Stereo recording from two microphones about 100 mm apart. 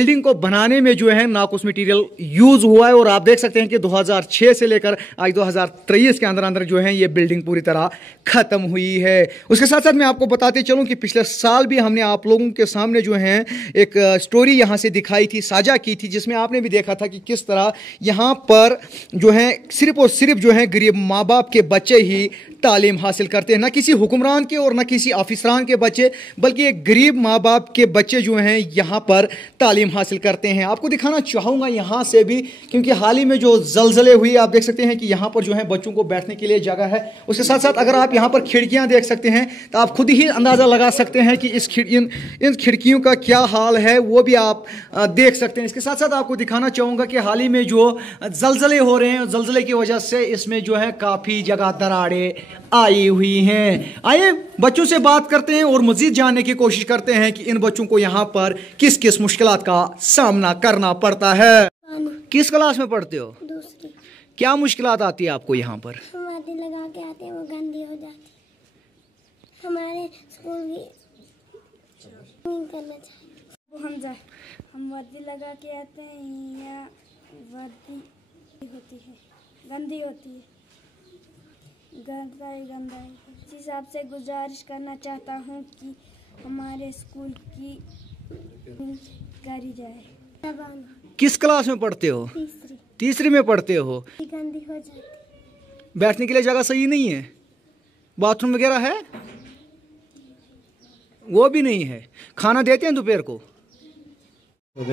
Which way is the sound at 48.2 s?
Centre (ahead or behind).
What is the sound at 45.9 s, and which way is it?
A man's voice, 35° left (ahead or behind).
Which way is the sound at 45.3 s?
55° left (ahead or behind).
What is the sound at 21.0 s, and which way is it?
A man's voice, 40° left (ahead or behind).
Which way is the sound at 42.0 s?
35° left (ahead or behind).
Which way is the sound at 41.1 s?
35° left (ahead or behind).